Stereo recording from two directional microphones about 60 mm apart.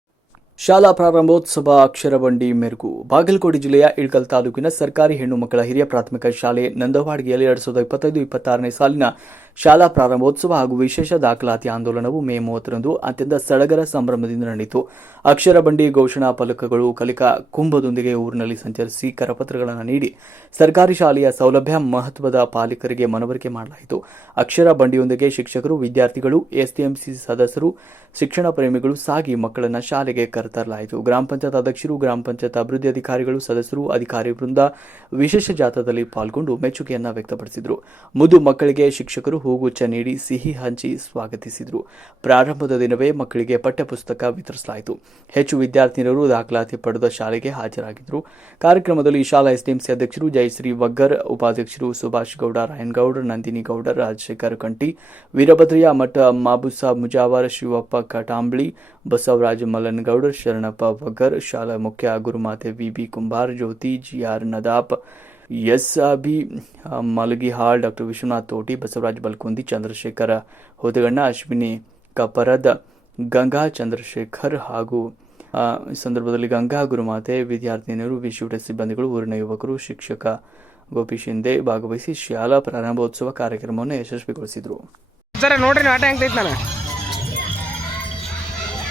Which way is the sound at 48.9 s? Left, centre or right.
Centre.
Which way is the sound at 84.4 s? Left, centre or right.
Right.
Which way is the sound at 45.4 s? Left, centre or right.
Centre.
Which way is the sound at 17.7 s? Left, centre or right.
Right.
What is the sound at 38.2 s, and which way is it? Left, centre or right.
Speech, centre.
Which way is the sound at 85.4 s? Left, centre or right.
Centre.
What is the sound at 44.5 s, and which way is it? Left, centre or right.
Speech, right.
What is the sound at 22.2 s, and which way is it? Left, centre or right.
Speech, right.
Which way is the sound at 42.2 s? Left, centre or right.
Centre.